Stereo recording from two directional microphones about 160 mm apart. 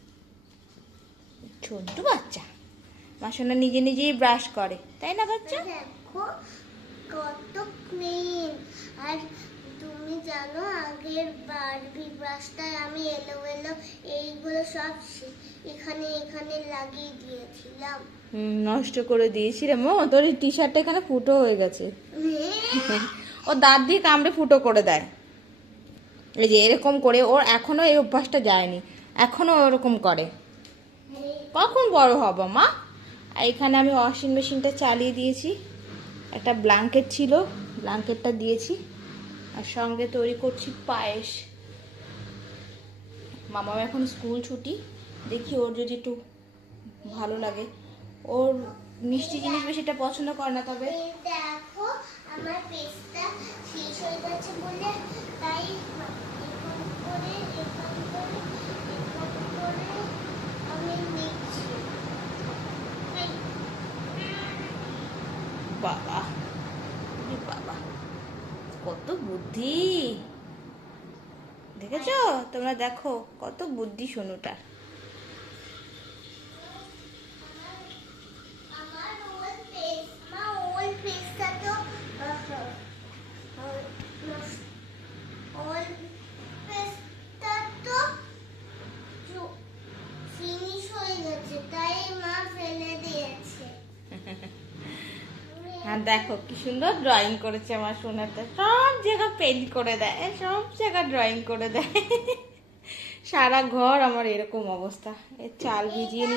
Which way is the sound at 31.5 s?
25° right (ahead or behind).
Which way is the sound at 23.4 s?
30° right (ahead or behind).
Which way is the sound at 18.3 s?
10° right (ahead or behind).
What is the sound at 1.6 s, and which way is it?
A woman's voice, 25° right (ahead or behind).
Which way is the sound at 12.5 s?
20° right (ahead or behind).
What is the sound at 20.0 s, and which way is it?
A woman's voice, 30° right (ahead or behind).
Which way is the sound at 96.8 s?
10° right (ahead or behind).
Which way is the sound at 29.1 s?
55° right (ahead or behind).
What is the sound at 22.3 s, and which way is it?
Babbling, 25° right (ahead or behind).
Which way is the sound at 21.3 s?
30° right (ahead or behind).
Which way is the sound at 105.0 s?
15° right (ahead or behind).